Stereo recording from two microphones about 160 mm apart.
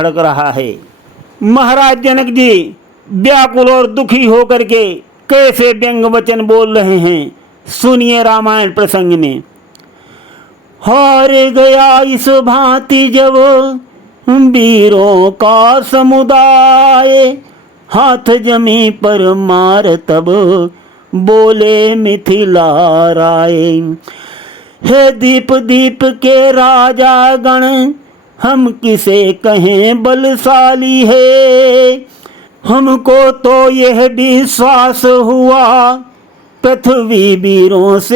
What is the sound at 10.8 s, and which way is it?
A man's voice, 35° right (ahead or behind).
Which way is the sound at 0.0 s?
30° right (ahead or behind).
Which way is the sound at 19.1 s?
30° right (ahead or behind).